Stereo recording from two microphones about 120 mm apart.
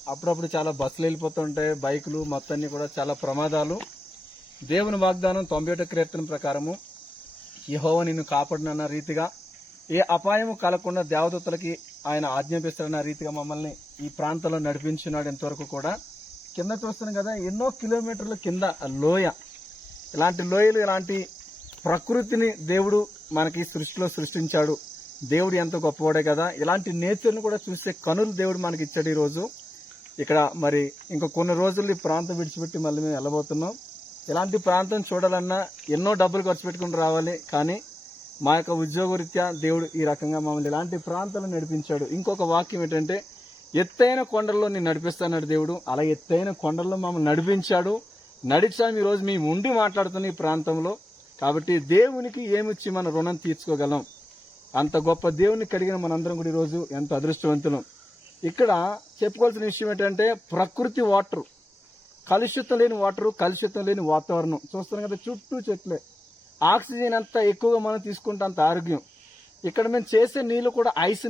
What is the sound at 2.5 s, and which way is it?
Speech, 30° left (ahead or behind).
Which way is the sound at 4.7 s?
40° left (ahead or behind).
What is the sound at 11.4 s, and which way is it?
Speech, 25° left (ahead or behind).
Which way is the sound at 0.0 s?
30° left (ahead or behind).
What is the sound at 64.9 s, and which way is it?
Cricket, 15° left (ahead or behind).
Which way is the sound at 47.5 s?
30° left (ahead or behind).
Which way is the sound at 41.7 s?
30° left (ahead or behind).